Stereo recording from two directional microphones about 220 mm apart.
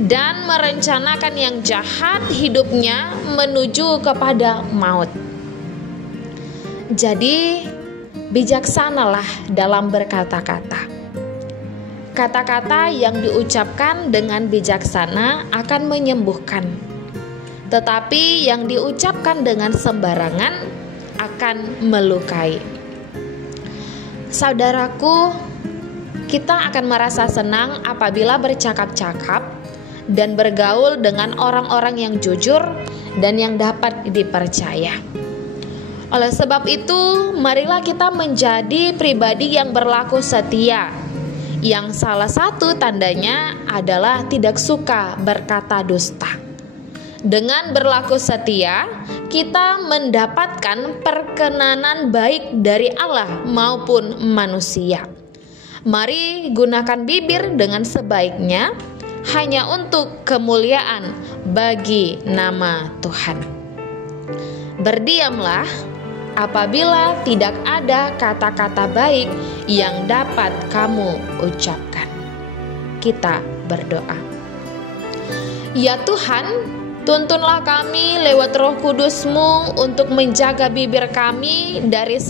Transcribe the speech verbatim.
dan merencanakan yang jahat hidupnya menuju kepada maut. Jadi bijaksanalah dalam berkata-kata. Kata-kata yang diucapkan dengan bijaksana akan menyembuhkan, tetapi yang diucapkan dengan sembarangan akan melukai. Saudaraku, kita akan merasa senang apabila bercakap-cakap dan bergaul dengan orang-orang yang jujur dan yang dapat dipercaya. Oleh sebab itu, marilah kita menjadi pribadi yang berlaku setia, yang salah satu tandanya adalah tidak suka berkata dusta. Dengan berlaku setia, kita mendapatkan perkenanan baik dari Allah maupun manusia. Mari gunakan bibir dengan sebaiknya, hanya untuk kemuliaan bagi nama Tuhan. Berdiamlah apabila tidak ada kata-kata baik yang dapat kamu ucapkan. Kita berdoa. Ya Tuhan, tuntunlah kami lewat Roh Kudus-Mu untuk menjaga bibir kami dari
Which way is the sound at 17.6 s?
30° left (ahead or behind).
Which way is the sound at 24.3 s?
30° left (ahead or behind).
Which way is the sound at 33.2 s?
15° left (ahead or behind).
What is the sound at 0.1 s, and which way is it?
A woman's voice, 30° left (ahead or behind).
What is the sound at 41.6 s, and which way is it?
A woman's voice, 30° left (ahead or behind).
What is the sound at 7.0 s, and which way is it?
A woman's voice, 30° left (ahead or behind).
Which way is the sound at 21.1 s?
30° left (ahead or behind).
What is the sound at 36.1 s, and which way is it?
A woman's voice, 30° left (ahead or behind).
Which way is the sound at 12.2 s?
30° left (ahead or behind).